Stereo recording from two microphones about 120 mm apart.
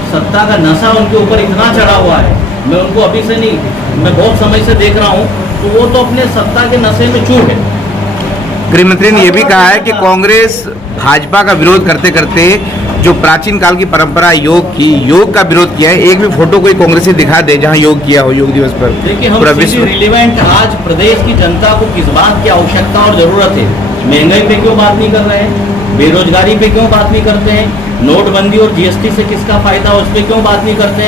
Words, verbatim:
सत्ता का नशा उनके ऊपर इतना चढ़ा हुआ है, मैं उनको अभी से नहीं, मैं बहुत समय से देख रहा हूँ, तो वो तो अपने सत्ता के नशे में चूर है। गृह मंत्री ने यह भी कहा है कि कांग्रेस भाजपा का विरोध करते करते जो प्राचीन काल की परंपरा योग की, योग का विरोध किया है। एक भी फोटो कोई कांग्रेसी दिखा दे जहां योग किया हो योग दिवस पर। देखिए, हम रिलेवेंट आज प्रदेश की जनता को किस बात की आवश्यकता और जरूरत है, महंगाई पे क्यों बात नहीं कर रहे हैं, बेरोजगारी पे क्यों बात नहीं करते हैं, नोटबंदी और जीएसटी से किसका फायदा उस पर क्यों बात नहीं करते हैं।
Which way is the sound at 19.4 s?
15° left (ahead or behind).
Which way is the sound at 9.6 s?
10° left (ahead or behind).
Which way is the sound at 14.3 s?
35° left (ahead or behind).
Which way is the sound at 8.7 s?
15° left (ahead or behind).